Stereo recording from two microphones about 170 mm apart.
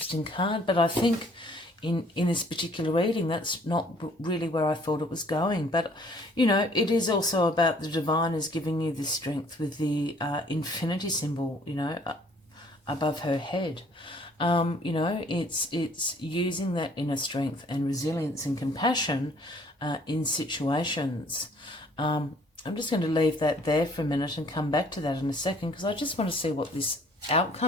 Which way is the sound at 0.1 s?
30° left (ahead or behind).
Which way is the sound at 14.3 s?
30° left (ahead or behind).